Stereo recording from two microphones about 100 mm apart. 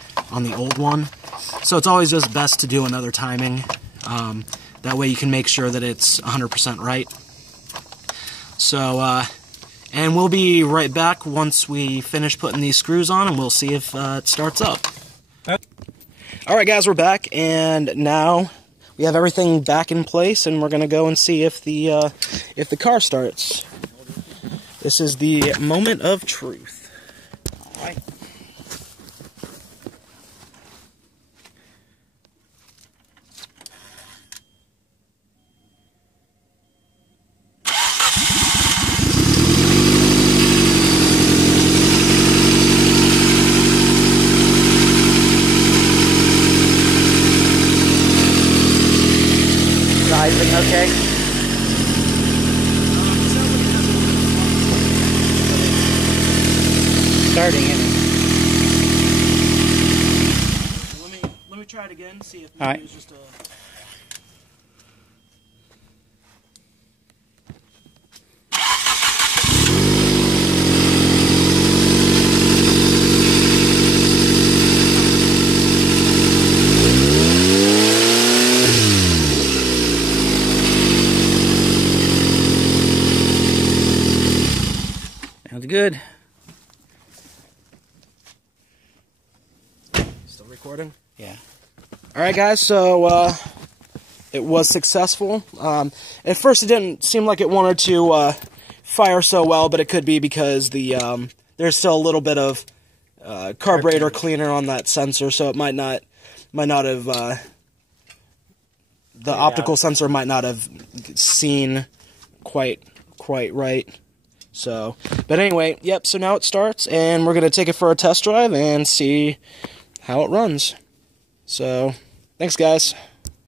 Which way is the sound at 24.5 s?
75° left (ahead or behind).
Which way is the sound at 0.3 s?
20° left (ahead or behind).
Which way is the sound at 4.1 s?
10° left (ahead or behind).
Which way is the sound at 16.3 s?
20° left (ahead or behind).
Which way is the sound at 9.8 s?
10° left (ahead or behind).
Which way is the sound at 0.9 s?
20° left (ahead or behind).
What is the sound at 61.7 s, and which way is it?
Speech, 70° right (ahead or behind).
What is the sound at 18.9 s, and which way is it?
Speech, 40° left (ahead or behind).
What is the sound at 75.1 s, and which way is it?
Vehicle, 5° right (ahead or behind).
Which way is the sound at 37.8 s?
10° right (ahead or behind).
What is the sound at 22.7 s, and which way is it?
Speech, 55° right (ahead or behind).